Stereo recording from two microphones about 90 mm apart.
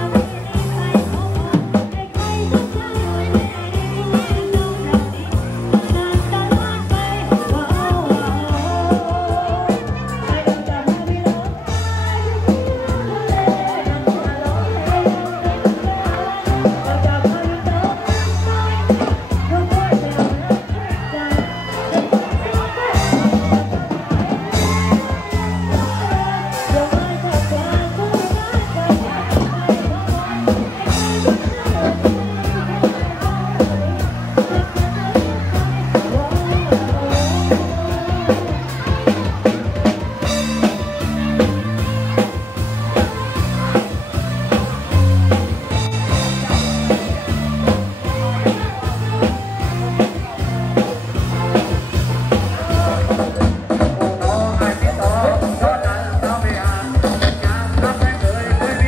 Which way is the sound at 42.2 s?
20° right (ahead or behind).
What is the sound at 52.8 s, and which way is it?
Music, 15° left (ahead or behind).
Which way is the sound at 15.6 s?
35° left (ahead or behind).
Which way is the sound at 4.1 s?
25° left (ahead or behind).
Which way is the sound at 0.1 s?
20° left (ahead or behind).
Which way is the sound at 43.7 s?
25° right (ahead or behind).